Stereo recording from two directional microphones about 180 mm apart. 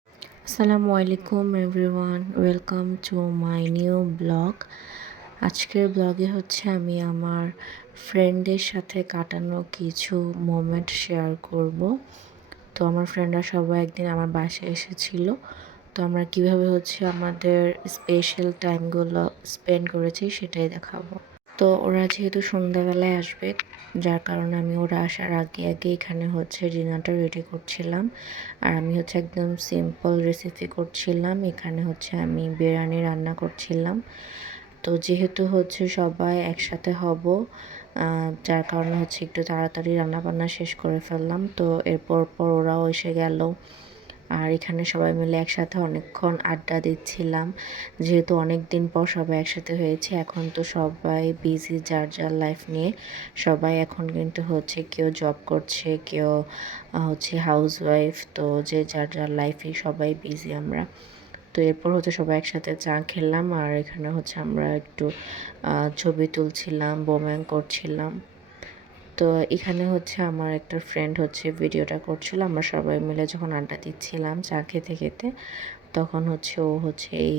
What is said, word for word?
আসসালামু আলাইকুম everyone, welcome to my new blog. আজকের ব্লগে হচ্ছে আমি আমার ফ্রেন্ডদের সাথে কাটানো কিছু মোমেন্ট শেয়ার করব। তো আমার ফ্রেন্ডরা সবাই একদিন আমার বাসায় এসেছিল, তো আমরা কিভাবে হচ্ছে আমাদের স্পেশাল টাইমগুলো স্পেন্ড করেছি সেটাই দেখাবো। তো ওরা যেহেতু সন্ধ্যাবেলায় আসবে, যার কারণে আমি ওরা আসার আগে আগে এখানে হচ্ছে ডিনারটা রেডি করছিলাম। আর আমি হচ্ছে একদম সিম্পল রেসিপি করছিলাম। এখানে হচ্ছে আমি বিরিয়ানি রান্না করছিলাম। তো যেহেতু হচ্ছে সবাই একসাথে হব, যার কারণে হচ্ছে একটু তাড়াতাড়ি রান্না বান্না শেষ করে ফেললাম। তো এরপর পর ওরাও এসে গেল, আর এখানে সবাই মিলে একসাথে অনেকক্ষণ আড্ডা দিচ্ছিলাম। যেহেতু অনেক দিন পর সবাই একসাথে হয়েছে, এখন তো সবাই বিজি যার যার লাইফ নিয়ে। সবাই এখন কিন্তু হচ্ছে কেউ জব করছে, কেউ হচ্ছে হাউস ওয়াইফ, তো যে যার যার লাইফে সবাই বিজি আমরা। তো এরপর হচ্ছে সবাই একসাথে চা খেলাম, আর এখানে হচ্ছে আমরা একটু ছবি তুলছিলাম, বোম্যাং করছিলাম। তো এখানে হচ্ছে আমার একটা ফ্রেন্ড হচ্ছে ভিডিওটা করছিল। আমরা সবাই মিলে যখন আড্ডা দিচ্ছিলাম চা খেতে খেতে, তখন হচ্ছে ও হচ্ছে এই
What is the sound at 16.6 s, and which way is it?
Speech, 45° right (ahead or behind).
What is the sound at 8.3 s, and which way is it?
Speech, 90° right.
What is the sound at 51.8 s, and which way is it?
Speech, 50° right (ahead or behind).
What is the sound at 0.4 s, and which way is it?
A woman's voice, 60° right (ahead or behind).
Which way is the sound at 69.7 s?
40° right (ahead or behind).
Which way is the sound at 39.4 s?
40° right (ahead or behind).